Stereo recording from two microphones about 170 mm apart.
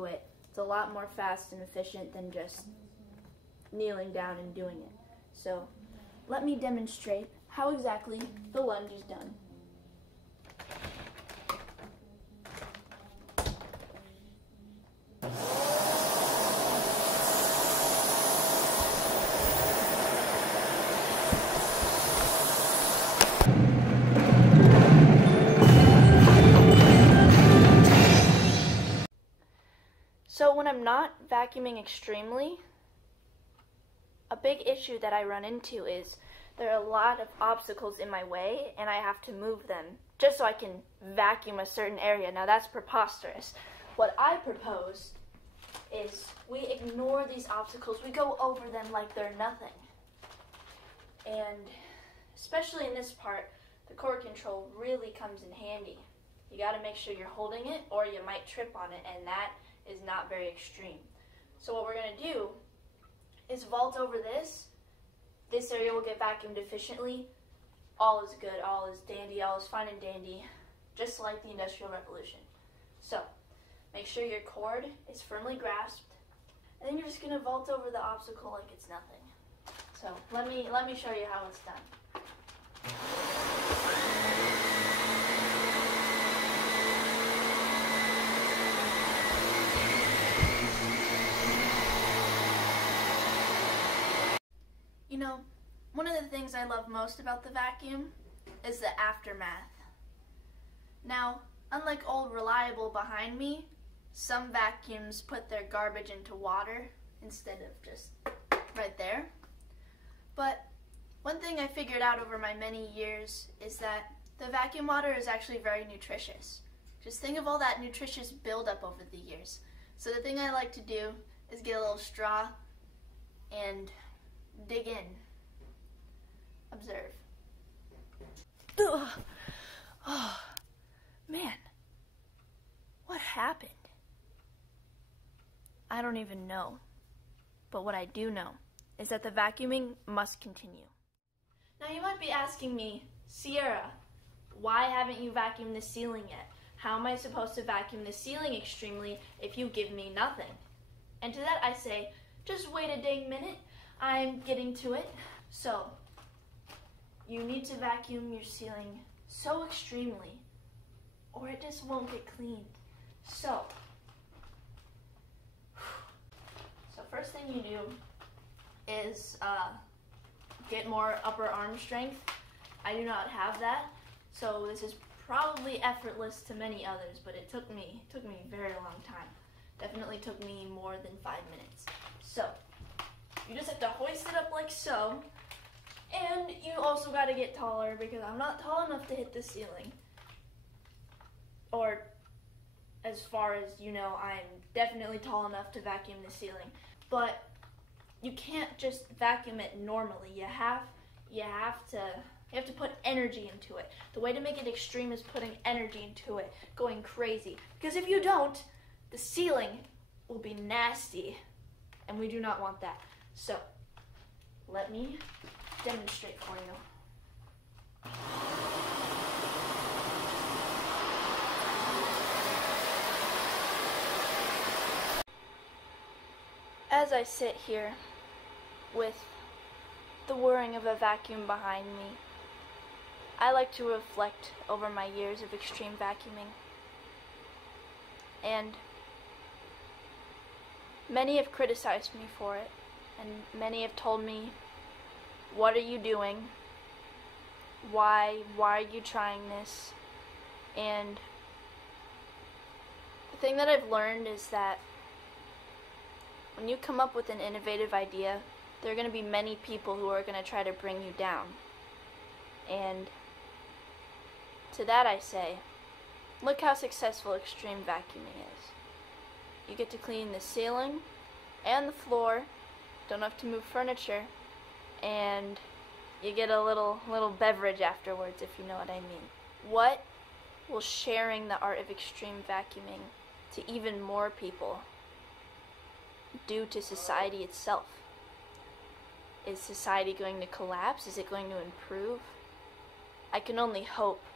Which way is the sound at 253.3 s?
Centre (ahead or behind).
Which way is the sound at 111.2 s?
Centre (ahead or behind).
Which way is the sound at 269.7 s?
Centre (ahead or behind).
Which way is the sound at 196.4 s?
5° right (ahead or behind).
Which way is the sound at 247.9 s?
Centre (ahead or behind).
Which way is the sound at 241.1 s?
Centre (ahead or behind).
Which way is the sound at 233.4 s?
5° left (ahead or behind).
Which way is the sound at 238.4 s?
Centre (ahead or behind).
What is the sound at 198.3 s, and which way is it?
A woman's voice, centre (ahead or behind).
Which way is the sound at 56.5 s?
5° left (ahead or behind).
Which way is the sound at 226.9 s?
Centre (ahead or behind).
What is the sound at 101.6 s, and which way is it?
A woman's voice, centre (ahead or behind).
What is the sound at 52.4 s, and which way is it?
A woman's voice, 10° left (ahead or behind).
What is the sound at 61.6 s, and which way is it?
A woman's voice, 10° left (ahead or behind).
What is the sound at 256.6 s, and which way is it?
A woman's voice, centre (ahead or behind).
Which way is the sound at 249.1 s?
Centre (ahead or behind).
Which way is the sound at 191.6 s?
Centre (ahead or behind).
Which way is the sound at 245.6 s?
Centre (ahead or behind).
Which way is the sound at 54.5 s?
5° left (ahead or behind).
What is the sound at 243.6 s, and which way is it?
A woman's voice, 5° left (ahead or behind).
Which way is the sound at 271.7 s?
Centre (ahead or behind).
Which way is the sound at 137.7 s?
10° left (ahead or behind).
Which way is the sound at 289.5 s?
Centre (ahead or behind).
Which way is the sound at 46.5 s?
25° left (ahead or behind).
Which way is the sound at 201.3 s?
5° right (ahead or behind).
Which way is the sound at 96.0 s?
Centre (ahead or behind).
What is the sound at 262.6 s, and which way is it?
Speech, 5° left (ahead or behind).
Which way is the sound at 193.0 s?
5° right (ahead or behind).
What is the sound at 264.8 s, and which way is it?
A woman's voice, centre (ahead or behind).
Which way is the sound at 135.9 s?
5° left (ahead or behind).